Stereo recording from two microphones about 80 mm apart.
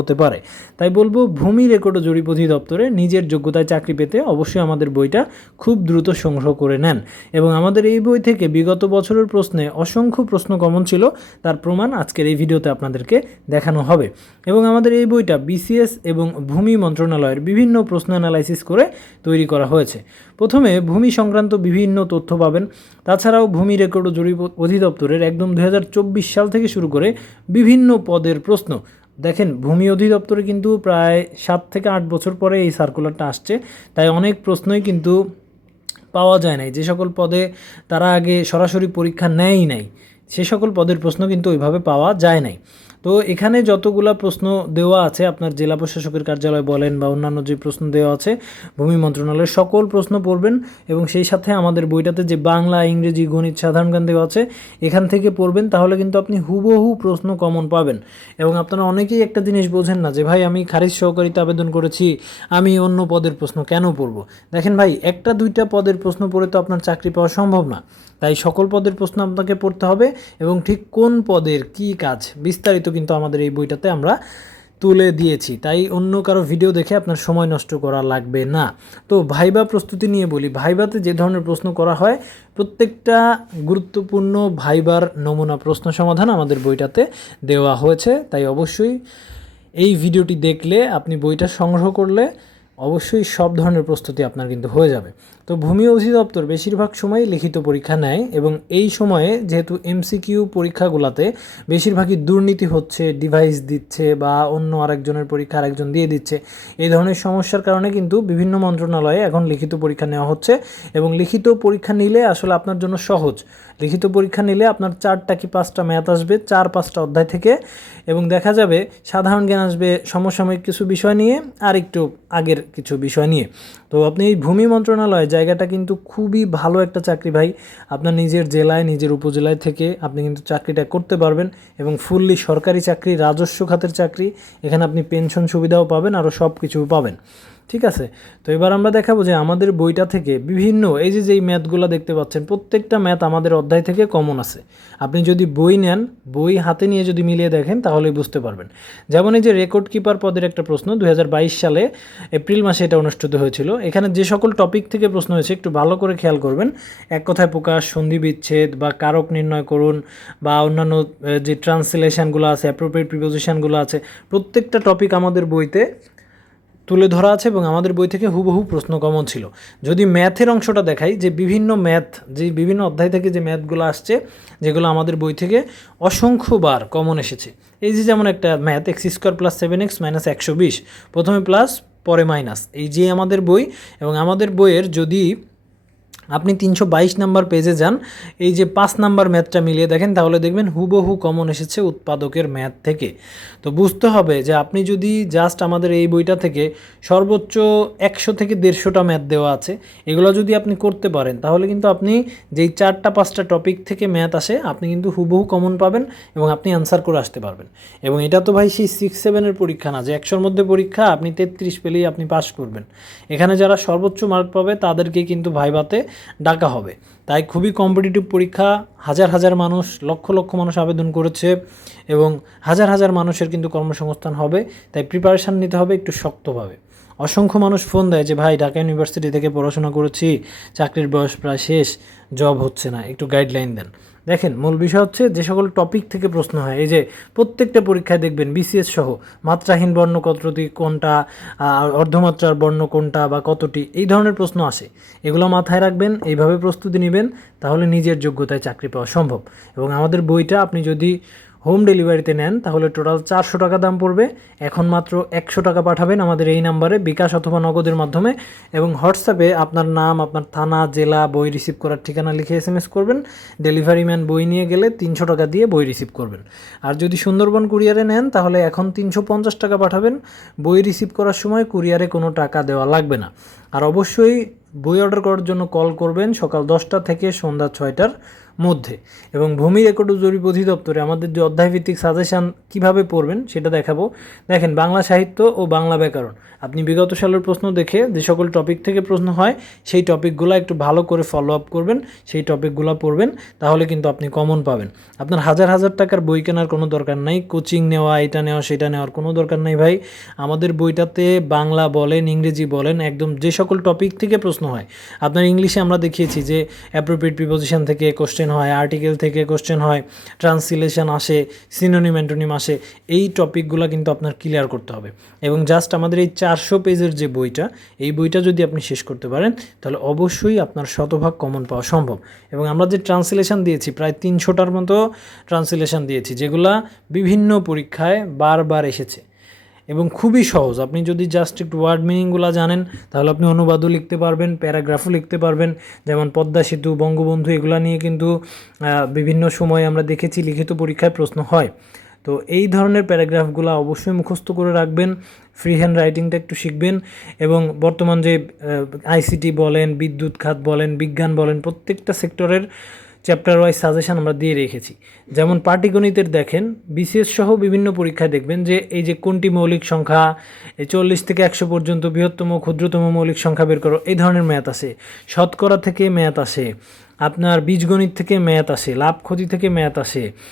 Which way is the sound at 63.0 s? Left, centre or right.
Left.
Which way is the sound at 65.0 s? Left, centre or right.
Left.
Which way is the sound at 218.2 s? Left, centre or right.
Centre.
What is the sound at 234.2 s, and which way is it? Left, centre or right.
A man's voice, left.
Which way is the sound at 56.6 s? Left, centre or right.
Left.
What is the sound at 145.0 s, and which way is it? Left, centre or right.
Speech, left.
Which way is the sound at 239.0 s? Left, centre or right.
Left.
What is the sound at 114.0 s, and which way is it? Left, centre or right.
Speech, left.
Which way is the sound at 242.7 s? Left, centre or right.
Left.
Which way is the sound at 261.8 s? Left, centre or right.
Left.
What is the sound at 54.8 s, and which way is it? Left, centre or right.
Speech, left.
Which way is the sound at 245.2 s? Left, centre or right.
Left.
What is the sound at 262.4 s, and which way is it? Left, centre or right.
Speech, left.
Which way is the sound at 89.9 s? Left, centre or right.
Left.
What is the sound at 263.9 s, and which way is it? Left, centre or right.
Speech, left.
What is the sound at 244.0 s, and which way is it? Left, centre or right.
Speech, centre.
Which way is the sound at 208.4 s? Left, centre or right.
Right.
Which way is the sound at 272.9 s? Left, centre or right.
Left.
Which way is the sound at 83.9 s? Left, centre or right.
Left.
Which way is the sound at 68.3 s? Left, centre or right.
Left.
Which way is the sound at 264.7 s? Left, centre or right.
Left.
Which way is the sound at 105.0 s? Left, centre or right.
Left.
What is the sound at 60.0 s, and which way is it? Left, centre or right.
Speech, left.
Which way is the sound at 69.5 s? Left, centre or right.
Left.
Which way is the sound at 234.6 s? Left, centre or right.
Left.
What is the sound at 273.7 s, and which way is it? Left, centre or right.
Speech, left.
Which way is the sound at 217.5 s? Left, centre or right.
Centre.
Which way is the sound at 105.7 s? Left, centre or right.
Left.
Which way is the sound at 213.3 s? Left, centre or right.
Centre.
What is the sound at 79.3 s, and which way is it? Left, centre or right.
Speech, left.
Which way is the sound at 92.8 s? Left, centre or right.
Left.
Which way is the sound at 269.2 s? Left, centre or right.
Left.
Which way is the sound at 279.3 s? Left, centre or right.
Left.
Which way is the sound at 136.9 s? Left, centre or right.
Left.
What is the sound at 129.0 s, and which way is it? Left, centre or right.
Speech, left.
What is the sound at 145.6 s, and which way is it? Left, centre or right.
Speech, left.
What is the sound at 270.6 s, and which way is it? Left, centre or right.
Speech, left.